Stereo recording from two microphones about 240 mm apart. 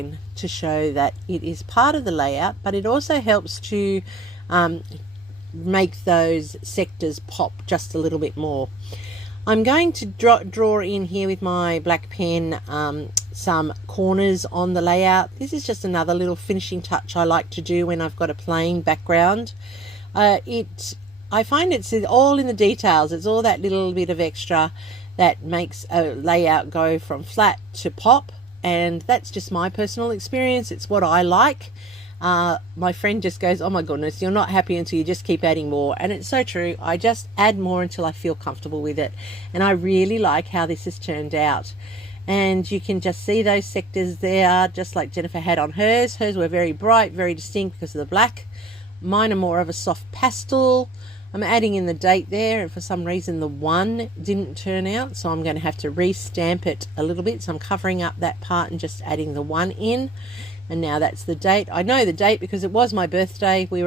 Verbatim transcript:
to show that it is part of the layout, but it also helps to um, make those sectors pop just a little bit more. I'm going to draw, draw in here with my black pen um, some corners on the layout. This is just another little finishing touch I like to do when I've got a plain background. Uh, it I find it's all in the details. It's all that little bit of extra that makes a layout go from flat to pop, and that's just my personal experience. It's what I like. Uh, my friend just goes, oh my goodness, you're not happy until you just keep adding more. And it's so true. I just add more until I feel comfortable with it. And I really like how this has turned out. And you can just see those sectors there, just like Jennifer had on hers. Hers were very bright, very distinct because of the black. Mine are more of a soft pastel. I'm adding in the date there, and for some reason the one didn't turn out, so I'm going to have to re-stamp it a little bit. So I'm covering up that part and just adding the one in. And now that's the date. I know the date because it was my birthday. We were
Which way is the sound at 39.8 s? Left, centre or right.
Centre.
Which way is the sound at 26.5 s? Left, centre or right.
Left.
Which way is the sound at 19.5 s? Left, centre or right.
Centre.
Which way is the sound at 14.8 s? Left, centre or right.
Left.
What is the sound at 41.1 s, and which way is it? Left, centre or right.
Speech, left.